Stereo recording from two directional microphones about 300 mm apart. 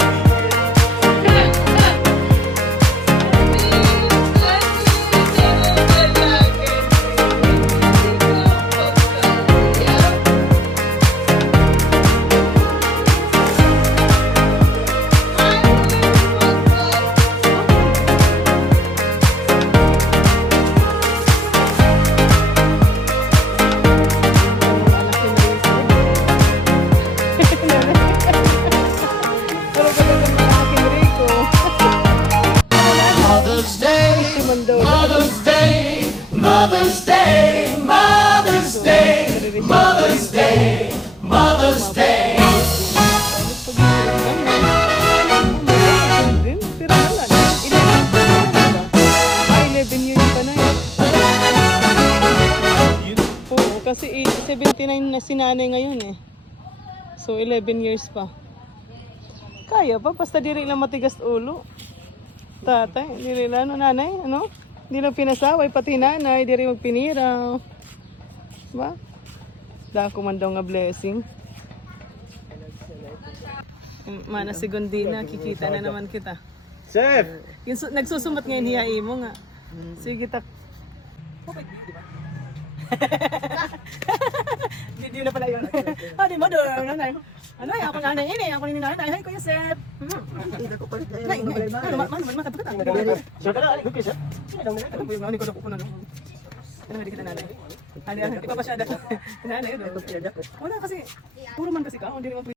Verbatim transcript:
Mother's Day, Mother's Day, Mother's Day, Mother's Day, Mother's Day. Kasi seventy-nine na si nanay ngayon eh. So eleven years pa. Kaya pa, basta diri lang matigas ulo. Tatay, diri lang, no, nanay, ano? Hindi lang pinasaway, pati nanay, diri magpiniraw. Ba? Dako man daw nga blessing. Mana si Gondina, kikita na naman kita. Chef! Yung, nagsusumot ngayon hiyain mo nga. Sige, tak. Okay, di ba? Hindi na pala yun. Ah, di mo doon, nanay. Ano ay, ako nanay ini, ako ni nanay. Hay, Kuya Seth. Hindi ko pa. Nay, ano, man, man, makapagod ang nanay. Sure ka na, ay, okay, Seth. Ano ba yung ko na po. Ano hindi kita nanay? Ano, ipapasyada ko. Nanay, ano? Wala kasi, puro man kasi ka, hindi naman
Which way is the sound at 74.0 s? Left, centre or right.
Centre.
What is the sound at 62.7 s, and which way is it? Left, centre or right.
Speech, centre.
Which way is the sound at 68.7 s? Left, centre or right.
Centre.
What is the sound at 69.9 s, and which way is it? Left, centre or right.
Speech, centre.